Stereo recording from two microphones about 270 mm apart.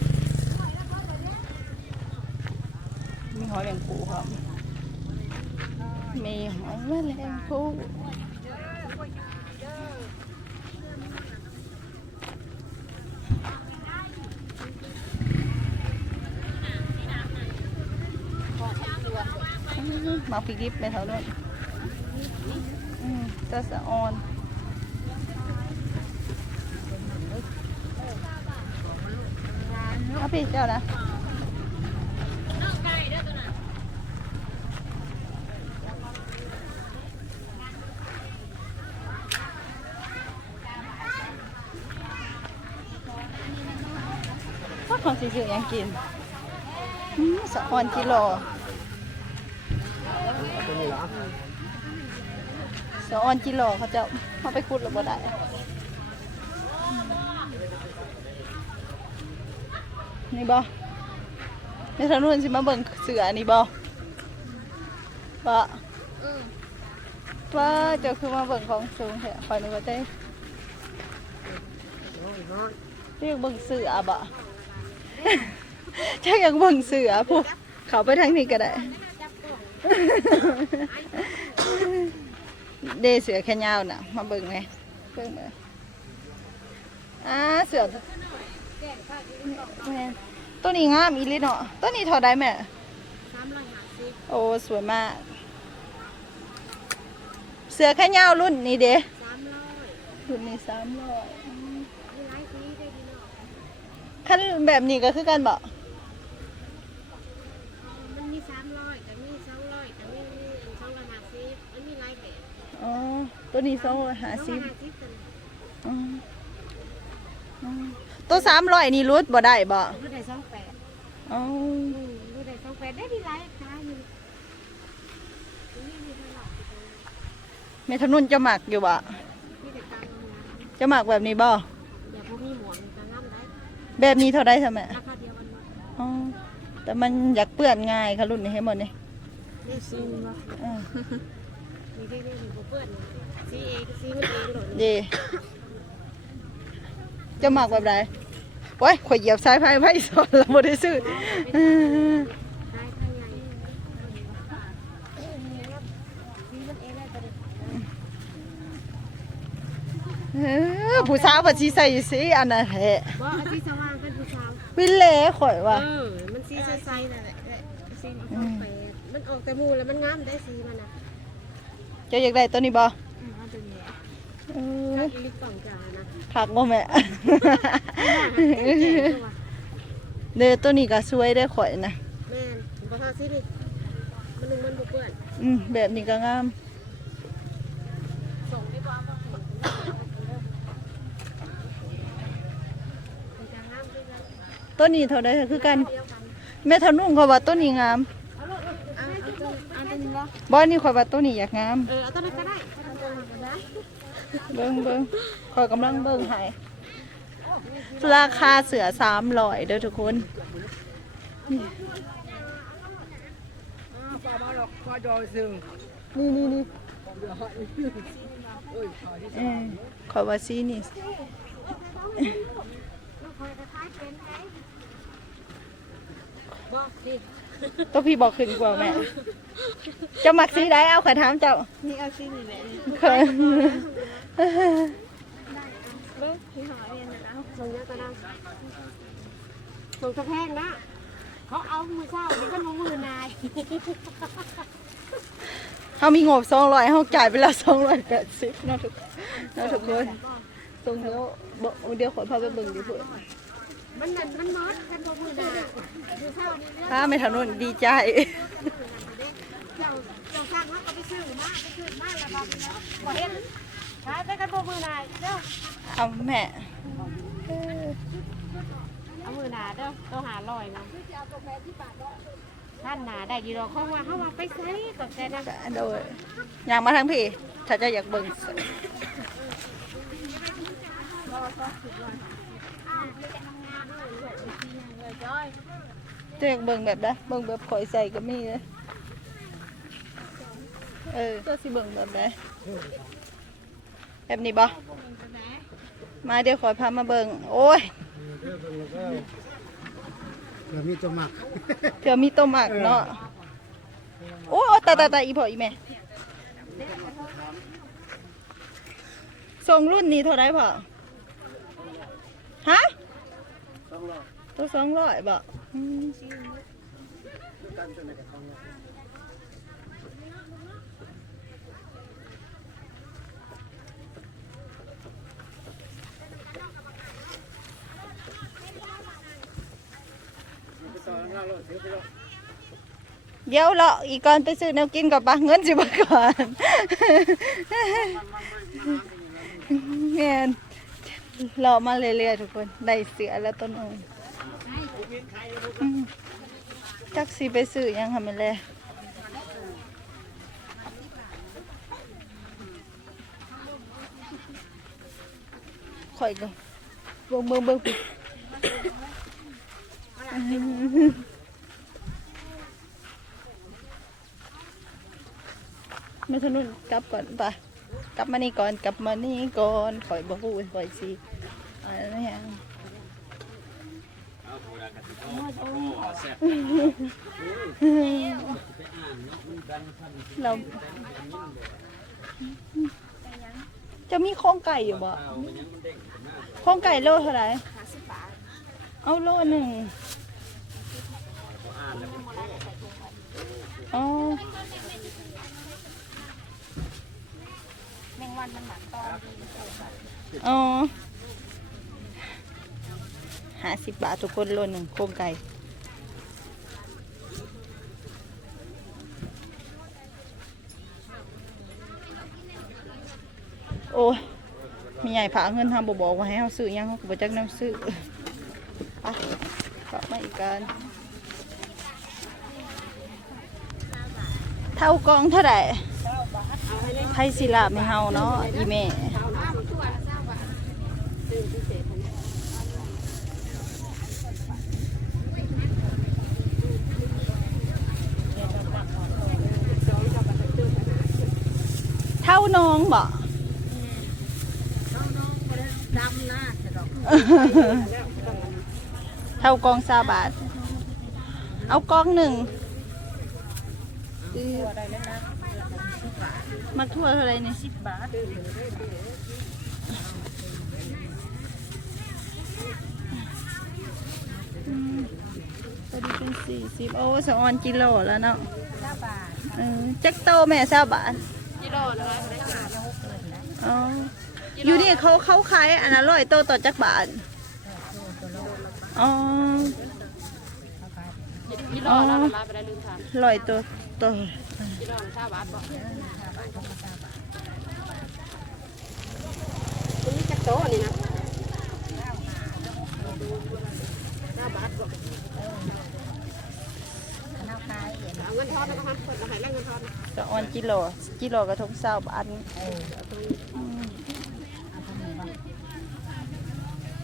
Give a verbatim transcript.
มีหอยแมงปูครับมีหอยแมลงภู่มาพริกดิบไปเท่านั้นจะสะออนเอาพี่เจ้านะคนสิซื้อยังกินสะออนกิโลสะออนกิโลเขาจะเอาไปขุดหรือบ่ได้นี่บ่ในถนนสิมาเบิ่งเสือนี่บ่บ่ว่าเจ้าคือมาเบิ่งของสูงแท้คอยนึกว่าได้เรียกเบิ่งเสือบ่ชักอยากเบิ่งเสือพวกเขาไปทางนี้ก็ได้เดเสือแค่ยาวน่ะมาเบิ่งไงเบิ่งเลยอ่าเสือตัวนี้งามอีลิเนาะตัวนี้เท่าใดแม่โอ้สวยมากเสือแค่ยาวรุ่นนี้เด้รุ่นนี้สามร้อยขั้นแบบนี้ก็คือกันบ่มันมีสามร้อยแต่มีสองร้อยแต่มีสองร้อยห้าสิบมันมีหลายแบบอ๋อตัวนี้สองร้อยห้าสิบอ๋อตัวสามร้อยนี่รุดบ่ได้บ่รุดได้สองแปดอ๋อรุดได้สองแปดได้ดีหลายค่ะอยู่เมทนุ่นจะหมักอยู่บ่จะหมักแบบนี้บ่แบบนี้เท่าไรทำไมอ๋อแต่มันอยากเปื้อนง่ายค่ะรุ่นนี้ให้หมดนี่ดีจะหมักแบบไหนโอ้ยข่อยเหยียบสายไฟไฟสอนเราไม่ได้ซื้อผู้สาวผัดชีใส่สีอันนั้นแหละว่าสีสว่างเป็นผู้สาววิเล่ข่อยว่าเออมันสีใสๆนั่นแหละสีมันออกไปมันออกแต่มูแล้วมันงามได้สีมันน่ะเจ้าอยากได้ตัวนี้บ่อืมเอาตัวนี้เออลิปกล่องจ่านะผักบ่แม่เด้อตัวนี้ก็สวยได้ข่อยนะแม่นบ่ทาสีนี่มันนึงมันบ่เปื้อนอืมแบบนี้ก็งามส่งได้บ่ต้นนี้เท่าไรคือกันแม่ทนุ่งเขาว่าต้นนี้งามบ้านนี้เขาว่าต้นนี้อยากงามเออเอาต้นนั้นก็ได้เบิ้งเบิ้งคอยกำลังเบิ้งให้ราคาเสือสามร้อยเด้อทุกคนนี่นี่นี่ขอว่าซีนี่ตัวพี่บอกขึ้นกว่าแม่เจ้ามักซีได้เอาขาถามเจ้านี่เอาซีนี่แหละเคยเบิ้งพี่หอยเนี่ยนะส่งเยอะก็ได้ส่งกระแพงนะเขาเอามือเศร้าดิฉันมือนายเขามีงบสองร้อยเขาจ่ายไปแล้วสองร้อยแปดสิบน่าทุกน่าทุกคนส่งเดี๋ยวบอกเดี๋ยวขอพาไปเบิ่งดิเพื่อน มันนั่นมันมอดแค่บ่มือหน้าอยู่เท่านี้ถ้าไม่ถนนดีใจเจ้าเจ้าสร้างแล้วก็ไปซื้อมาไปซื้อมาแล้วบ่บ่เห็นขายไปกันบ่มือหน้าเด้อเอาแม่เอามือหน้าเด้อต้องหาลอยนะท่านหนาได้ยีรอเขาว่าเขาว่าไปใช้กับแต่ละโดยอย่างมาทั้งพี่ถ้าจะอยากเบิ่งจะอยากเบิ่งแบบได้เบิ่งแบบข่อยใส่ก็มีเลยเออจะสิเบิ่งแบบไหนแบบนี้บ่มาเดี๋ยวขอพามาเบิ่งโอ้ยเผื่อมีตัวหมักเผื่อมีตัวหมักเนาะโอ้ตาตาตาอีพ่ออีแม่ส่งรุ่นนี้เท่าไรพ่อฮะตัวสองร้อยบ่เดี๋ยวเลาะอีกก่อนไปซื้อแนวกินกับปลาเงินสิบก่อนเงี้ยเลาะมาเรื่อยๆทุกคนได้เสือแล้วต้นอ้อยจักสีไปซื้อยังทำอะไรข่อยก็เบิ่งเบิ่งเบิ่งไม่ทนุนกลับก่อนป่ะกลับมานี่ก่อนกลับมานี่ก่อนข่อยบ่ฮู้ข่อยสิอะไรอย่างเราจะมีโครงไก่อยู่บ่โครงไก่โลเท่าไหร่เอาโลหนึ่งอ๋อแมงวันมันหนักตอนอ๋อห้าสิบบาททุกคนโลหนึ่งโครงไก่โอ้มีใหญ่ผ่าเงินทำบอกว่าให้เขาซื้อยังเขาก็บอกจักน้ำซื้ออ่ะกลับมาอีกกันเท่ากองเท่าไหร่ไทยศิลาไม่เฮาเนาะอีเม่เท่าน้องบ่เท่ากองซาบาทเอากองหนึ่งมาทั่วเท่าไรเนี่ยสิบบาทตอนนี้เป็นสี่สิบโอ้สองออนกิโลแล้วเนาะจักโตแม่ซาบาทกิโลละอ๋ออยู่นี่เขาเขาขายอันอร่อยโตต่อจักบาทอ๋ออ๋อลอยตัวตัวคุณนี่จักโตนี่นะเอาเงินทอนนะคะคนละหายแรงเงินทอนสองออนกิโลกิโลกระทงเศร้าบาท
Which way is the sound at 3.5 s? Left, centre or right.
Centre.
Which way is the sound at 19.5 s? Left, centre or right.
Centre.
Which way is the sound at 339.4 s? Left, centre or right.
Centre.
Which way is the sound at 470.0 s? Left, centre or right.
Centre.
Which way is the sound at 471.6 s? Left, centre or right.
Centre.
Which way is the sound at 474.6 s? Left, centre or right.
Right.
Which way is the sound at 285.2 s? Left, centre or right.
Centre.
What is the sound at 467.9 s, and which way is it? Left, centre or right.
Speech, right.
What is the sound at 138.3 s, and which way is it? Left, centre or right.
Speech, centre.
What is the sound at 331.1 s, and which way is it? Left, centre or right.
Speech, right.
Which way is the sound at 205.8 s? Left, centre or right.
Centre.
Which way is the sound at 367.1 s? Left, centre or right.
Centre.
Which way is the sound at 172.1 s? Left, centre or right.
Centre.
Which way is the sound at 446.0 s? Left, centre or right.
Centre.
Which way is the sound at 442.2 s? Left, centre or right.
Centre.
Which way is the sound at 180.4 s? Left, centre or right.
Centre.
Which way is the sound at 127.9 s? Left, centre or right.
Centre.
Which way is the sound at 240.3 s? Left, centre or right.
Centre.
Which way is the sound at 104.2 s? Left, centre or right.
Centre.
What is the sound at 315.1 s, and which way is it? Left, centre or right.
Speech, centre.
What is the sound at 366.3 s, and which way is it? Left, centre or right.
Speech, left.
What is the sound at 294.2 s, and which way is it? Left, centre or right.
Speech, centre.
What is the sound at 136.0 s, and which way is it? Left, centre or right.
Speech, centre.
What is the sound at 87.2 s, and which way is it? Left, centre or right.
Speech, centre.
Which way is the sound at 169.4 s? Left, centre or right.
Centre.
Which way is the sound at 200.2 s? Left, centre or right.
Centre.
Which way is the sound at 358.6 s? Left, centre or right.
Centre.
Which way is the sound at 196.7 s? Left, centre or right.
Centre.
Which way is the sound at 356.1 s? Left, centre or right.
Centre.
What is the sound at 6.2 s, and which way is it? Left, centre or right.
Speech, centre.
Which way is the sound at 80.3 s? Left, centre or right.
Left.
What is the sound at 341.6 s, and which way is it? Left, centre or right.
Speech, centre.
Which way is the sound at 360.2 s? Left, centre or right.
Centre.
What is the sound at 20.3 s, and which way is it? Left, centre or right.
Speech, centre.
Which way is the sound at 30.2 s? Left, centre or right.
Centre.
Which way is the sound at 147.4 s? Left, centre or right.
Centre.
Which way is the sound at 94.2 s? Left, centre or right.
Centre.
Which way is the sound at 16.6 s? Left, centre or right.
Centre.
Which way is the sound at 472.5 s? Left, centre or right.
Centre.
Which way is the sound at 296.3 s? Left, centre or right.
Centre.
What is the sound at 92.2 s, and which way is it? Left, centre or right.
A woman's voice, centre.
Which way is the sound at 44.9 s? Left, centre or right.
Centre.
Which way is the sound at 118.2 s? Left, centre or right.
Centre.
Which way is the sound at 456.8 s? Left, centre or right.
Right.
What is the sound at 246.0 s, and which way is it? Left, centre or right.
Speech, centre.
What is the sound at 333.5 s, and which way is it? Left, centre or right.
Speech, centre.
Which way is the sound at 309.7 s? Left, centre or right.
Centre.